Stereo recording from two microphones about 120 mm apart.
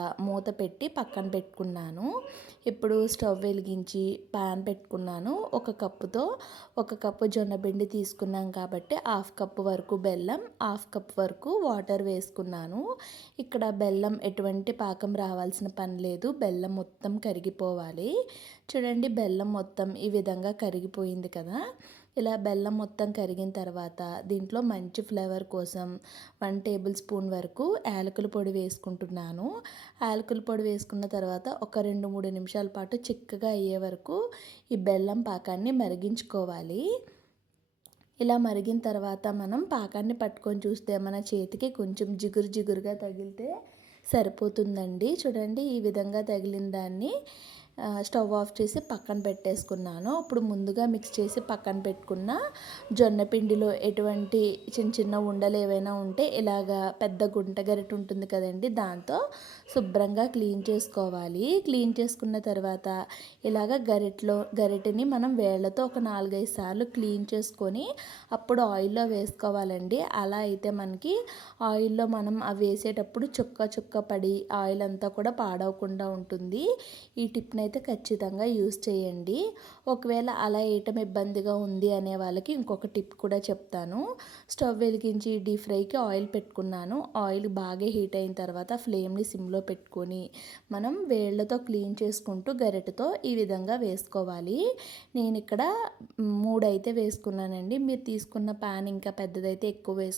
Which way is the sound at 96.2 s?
15° right (ahead or behind).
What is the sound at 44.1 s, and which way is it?
A woman's voice, 45° right (ahead or behind).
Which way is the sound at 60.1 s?
40° right (ahead or behind).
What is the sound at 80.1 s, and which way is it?
A woman's voice, 35° right (ahead or behind).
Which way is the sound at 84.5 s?
35° right (ahead or behind).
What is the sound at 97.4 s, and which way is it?
A woman's voice, 45° right (ahead or behind).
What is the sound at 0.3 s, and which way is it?
A woman's voice, 35° right (ahead or behind).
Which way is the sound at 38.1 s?
40° right (ahead or behind).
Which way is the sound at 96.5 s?
35° right (ahead or behind).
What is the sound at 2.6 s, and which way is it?
A woman's voice, 30° right (ahead or behind).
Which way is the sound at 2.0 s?
15° right (ahead or behind).